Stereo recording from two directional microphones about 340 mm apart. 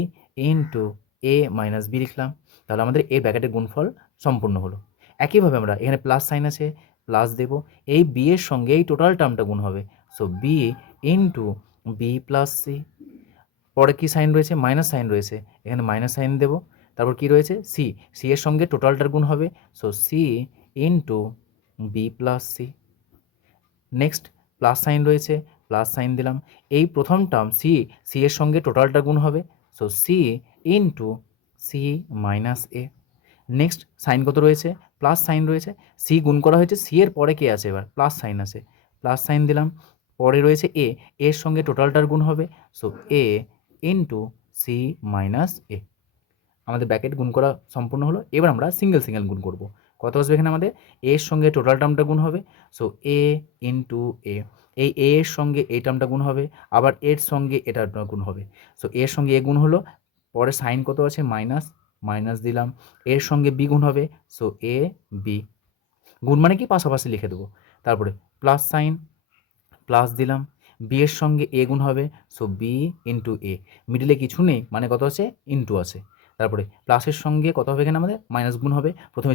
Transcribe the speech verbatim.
Into এ minus B লিখলাম, তাহলে আমাদের এ ব্র্যাকেটের গুণফল সম্পূর্ণ হলো। একইভাবে আমরা এখানে প্লাস সাইন আছে, প্লাস দেব, এই বি এর সঙ্গে এই টোটাল টার্মটা গুণ হবে, so B into B plus C. পরে কী সাইন রয়েছে? মাইনাস সাইন রয়েছে, এখানে মাইনাস সাইন দেব, তারপর কি রয়েছে? সি, সি এর সঙ্গে টোটালটার গুণ হবে, so C into B plus C. Next plus sign রয়েছে, প্লাস সাইন দিলাম, এই প্রথম টার্ম সি, সি এর সঙ্গে টোটালটা গুণ হবে, so C into C minus এ। নেক্সট সাইন কত রয়েছে? প্লাস সাইন রয়েছে, সি গুণ করা হয়েছে, সি এর পরে কে আছে? এবার প্লাস সাইন আছে, প্লাস সাইন দিলাম, পরে রয়েছে এ, এর সঙ্গে টোটালটার গুণ হবে, সো এ ইন্টু সি মাইনাস এ। আমাদের ব্র্যাকেট গুণ করা সম্পূর্ণ হলো। এবার আমরা সিঙ্গেল সিঙ্গেল গুণ করব। কত আসবে এখানে? আমাদের এর সঙ্গে টোটাল টার্মটা গুণ হবে, সো এ ইন্টু এ, এই এ এর সঙ্গে এই টার্মটা গুণ হবে, আবার এর সঙ্গে এটা গুণ হবে, সো এর সঙ্গে এ গুণ হলো, পরে সাইন কত আছে? মাইনাস, মাইনাস দিলাম, এর সঙ্গে বি গুণ হবে, সো এ বি। গুণ মানে কি? পাশাপাশি লিখে দেবো। তারপরে প্লাস সাইন, প্লাস দিলাম, বি এর সঙ্গে এ গুণ হবে, সো বি ইন্টু এ, মিডিলে কিছু নেই মানে কত আছে? ইন্টু আছে। তারপরে প্লাসের সঙ্গে কত হবে এখানে আমাদের? মাইনাস গুণ হবে, প্রথমে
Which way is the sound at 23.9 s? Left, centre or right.
Centre.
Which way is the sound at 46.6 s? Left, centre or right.
Centre.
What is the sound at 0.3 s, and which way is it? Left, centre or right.
Speech, centre.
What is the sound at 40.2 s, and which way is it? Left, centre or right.
Speech, left.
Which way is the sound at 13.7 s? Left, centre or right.
Centre.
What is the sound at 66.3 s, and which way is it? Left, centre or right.
Speech, centre.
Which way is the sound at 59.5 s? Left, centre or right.
Centre.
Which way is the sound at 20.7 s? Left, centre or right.
Left.